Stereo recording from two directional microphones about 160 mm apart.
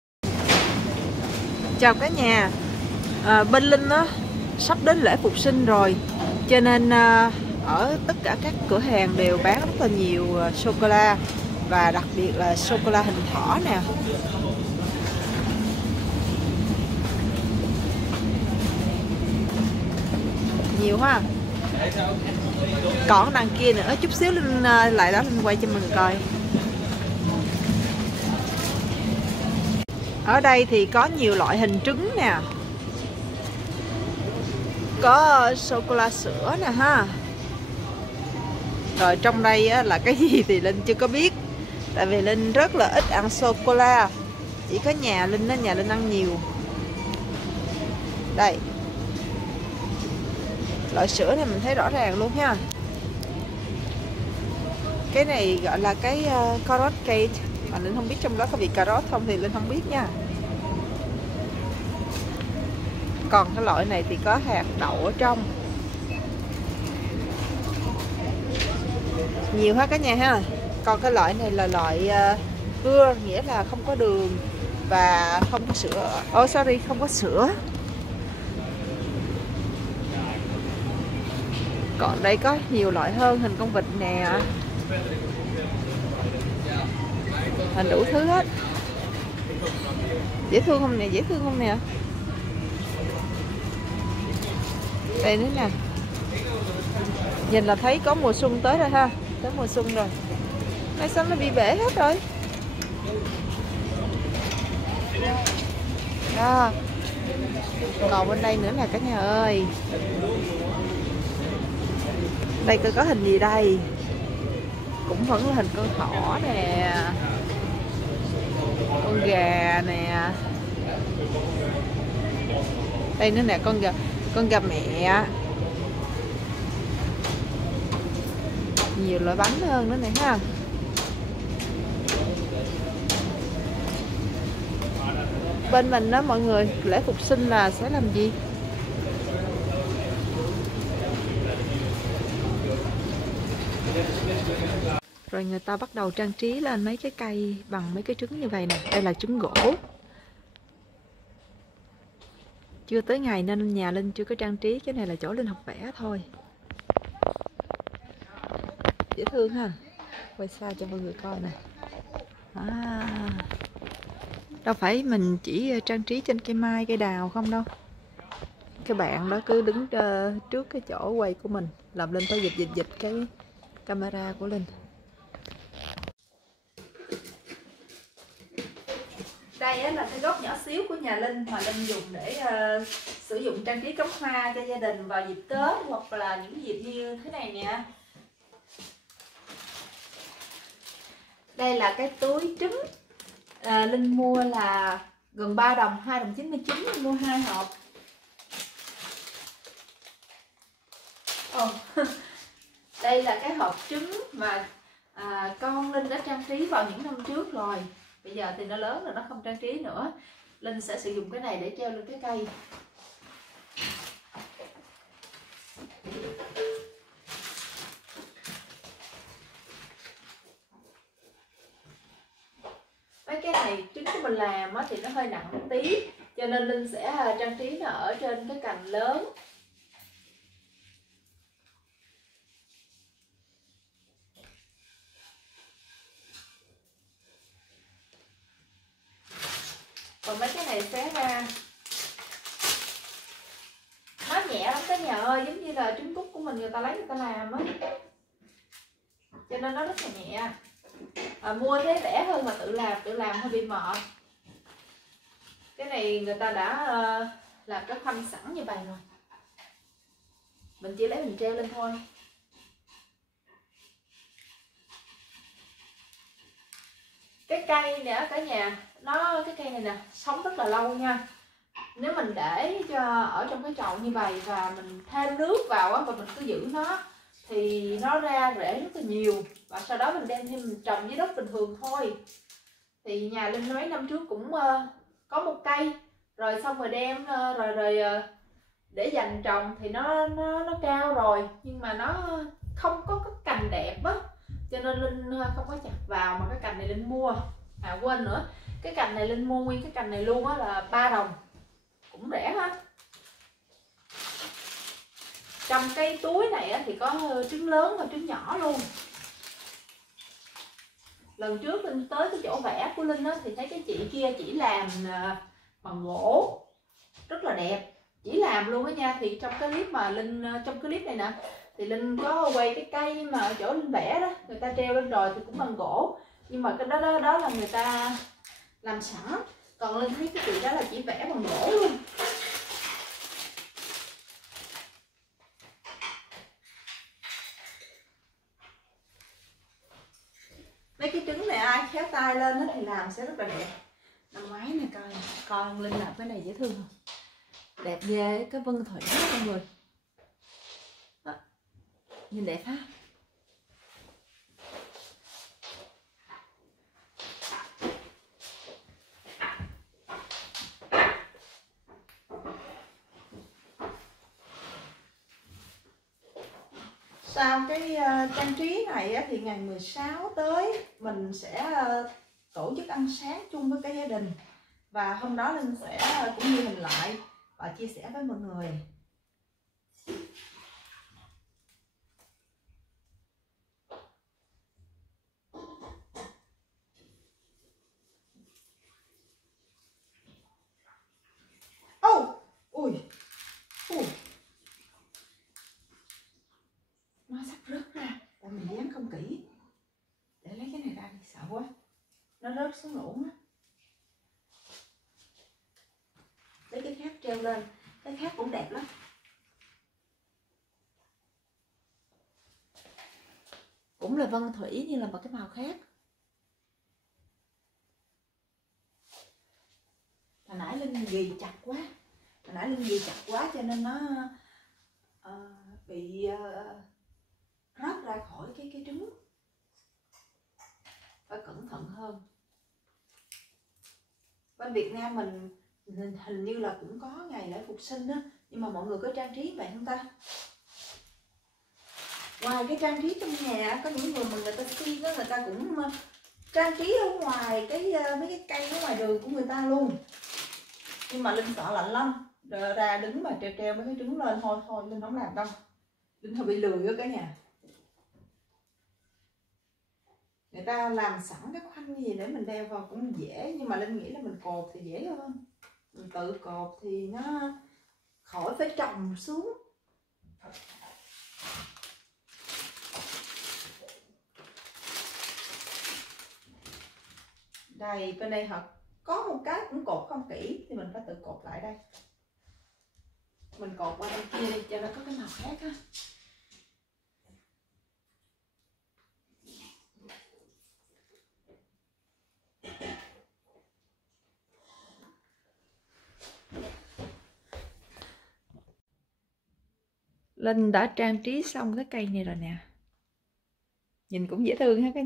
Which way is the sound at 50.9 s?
Centre (ahead or behind).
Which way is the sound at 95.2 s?
Centre (ahead or behind).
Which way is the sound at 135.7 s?
10° right (ahead or behind).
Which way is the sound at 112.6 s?
15° right (ahead or behind).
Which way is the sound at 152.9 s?
5° left (ahead or behind).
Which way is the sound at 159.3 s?
20° left (ahead or behind).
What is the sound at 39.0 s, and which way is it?
A woman's voice, centre (ahead or behind).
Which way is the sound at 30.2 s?
5° right (ahead or behind).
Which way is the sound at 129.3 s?
Centre (ahead or behind).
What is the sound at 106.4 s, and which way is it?
Speech, centre (ahead or behind).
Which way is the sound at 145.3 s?
5° left (ahead or behind).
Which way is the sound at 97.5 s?
5° right (ahead or behind).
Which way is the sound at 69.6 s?
Centre (ahead or behind).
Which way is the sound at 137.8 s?
Centre (ahead or behind).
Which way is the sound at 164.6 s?
5° right (ahead or behind).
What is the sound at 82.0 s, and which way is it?
Speech, 5° left (ahead or behind).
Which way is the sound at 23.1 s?
5° left (ahead or behind).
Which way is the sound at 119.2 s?
Centre (ahead or behind).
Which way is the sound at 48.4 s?
Centre (ahead or behind).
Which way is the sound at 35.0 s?
Centre (ahead or behind).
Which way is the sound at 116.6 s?
5° left (ahead or behind).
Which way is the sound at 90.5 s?
Centre (ahead or behind).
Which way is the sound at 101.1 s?
Centre (ahead or behind).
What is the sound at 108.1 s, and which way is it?
Speech, centre (ahead or behind).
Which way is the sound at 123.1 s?
Centre (ahead or behind).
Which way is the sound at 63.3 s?
5° left (ahead or behind).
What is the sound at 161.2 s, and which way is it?
Speech, 15° left (ahead or behind).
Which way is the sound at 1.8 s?
5° left (ahead or behind).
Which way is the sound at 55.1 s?
5° right (ahead or behind).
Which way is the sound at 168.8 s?
20° left (ahead or behind).